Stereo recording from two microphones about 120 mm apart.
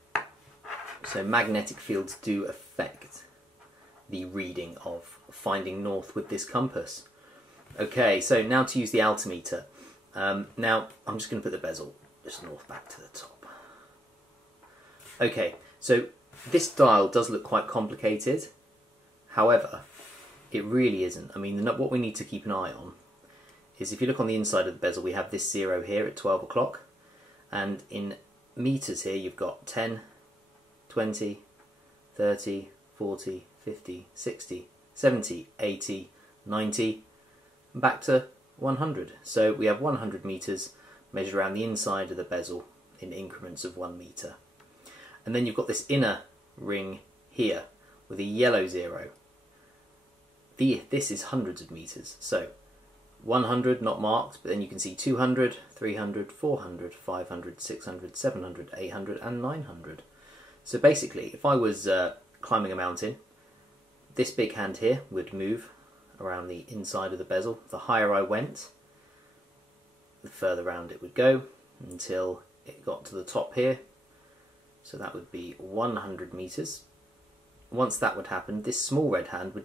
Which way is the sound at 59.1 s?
15° right (ahead or behind).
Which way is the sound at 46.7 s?
5° right (ahead or behind).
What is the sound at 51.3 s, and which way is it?
A man's voice, 20° right (ahead or behind).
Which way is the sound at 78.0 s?
5° right (ahead or behind).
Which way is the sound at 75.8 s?
20° right (ahead or behind).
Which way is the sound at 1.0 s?
5° right (ahead or behind).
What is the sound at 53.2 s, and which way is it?
A man's voice, 25° right (ahead or behind).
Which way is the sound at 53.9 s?
5° right (ahead or behind).